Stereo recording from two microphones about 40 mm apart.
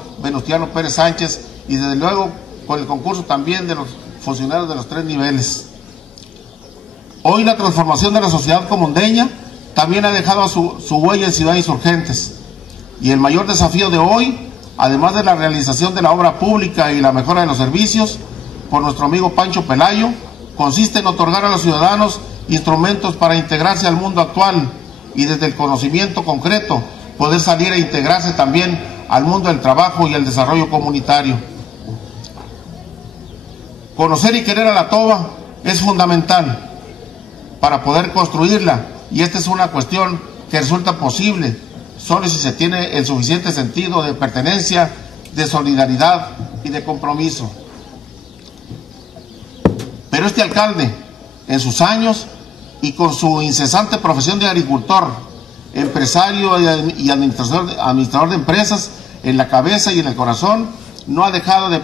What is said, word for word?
Venustiano Pérez Sánchez, y desde luego con el concurso también de los funcionarios de los tres niveles. Hoy la transformación de la sociedad comundeña también ha dejado su, su huella en Ciudad Insurgentes, y el mayor desafío de hoy, además de la realización de la obra pública y la mejora de los servicios, por nuestro amigo Pancho Pelayo, consiste en otorgar a los ciudadanos instrumentos para integrarse al mundo actual y desde el conocimiento concreto poder salir e integrarse también al mundo del trabajo y el desarrollo comunitario. Conocer y querer a la Toba es fundamental para poder construirla, y esta es una cuestión que resulta posible solo si se tiene el suficiente sentido de pertenencia, de solidaridad y de compromiso. Pero este alcalde, en sus años y con su incesante profesión de agricultor, empresario y administrador, administrador de empresas en la cabeza y en el corazón, no ha dejado de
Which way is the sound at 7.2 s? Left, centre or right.
Left.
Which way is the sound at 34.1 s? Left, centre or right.
Centre.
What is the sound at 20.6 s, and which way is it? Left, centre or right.
A man's voice, left.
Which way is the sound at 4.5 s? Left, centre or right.
Centre.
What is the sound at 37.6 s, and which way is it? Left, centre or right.
A man's voice, centre.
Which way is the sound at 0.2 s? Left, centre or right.
Centre.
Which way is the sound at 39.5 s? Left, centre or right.
Centre.